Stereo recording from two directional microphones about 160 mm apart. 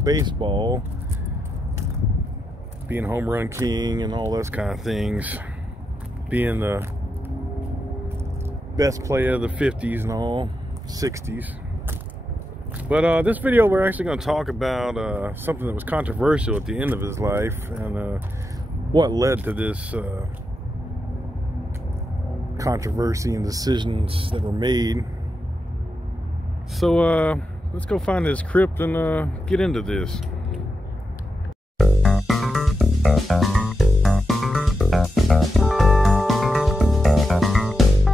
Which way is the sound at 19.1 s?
20° right (ahead or behind).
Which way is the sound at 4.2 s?
15° right (ahead or behind).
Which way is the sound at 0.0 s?
25° right (ahead or behind).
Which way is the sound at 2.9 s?
10° right (ahead or behind).